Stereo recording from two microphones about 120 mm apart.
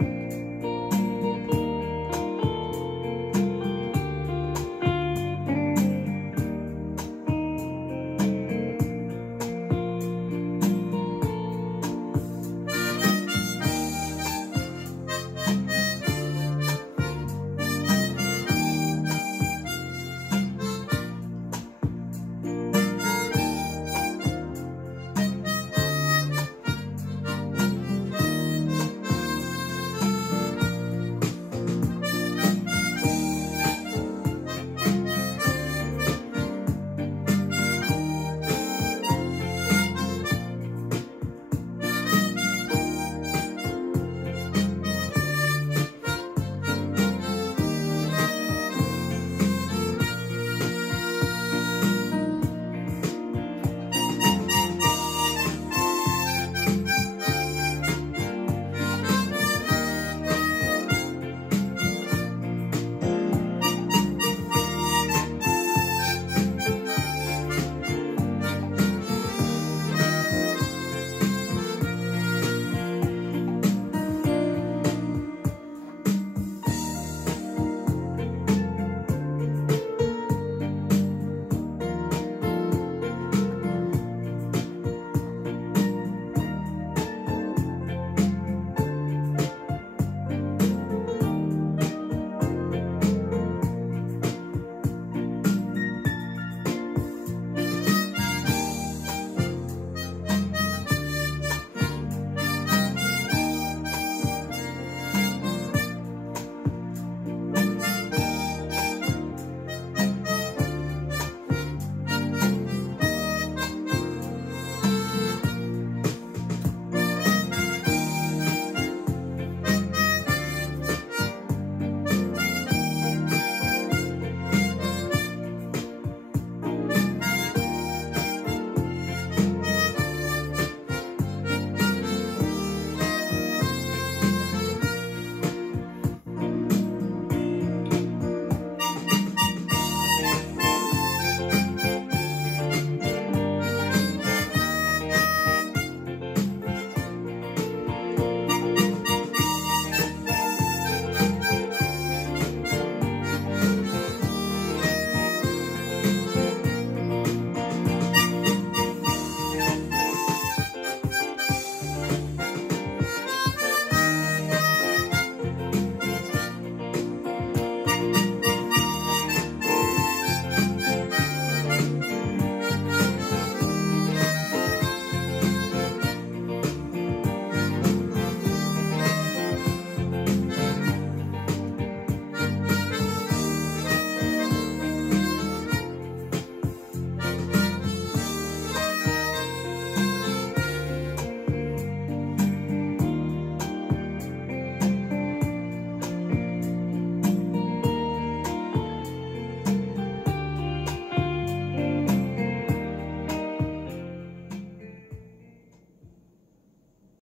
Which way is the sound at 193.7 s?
30° left (ahead or behind).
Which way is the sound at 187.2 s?
20° right (ahead or behind).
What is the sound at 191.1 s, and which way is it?
Music, 25° left (ahead or behind).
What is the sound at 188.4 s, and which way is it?
Music, 20° right (ahead or behind).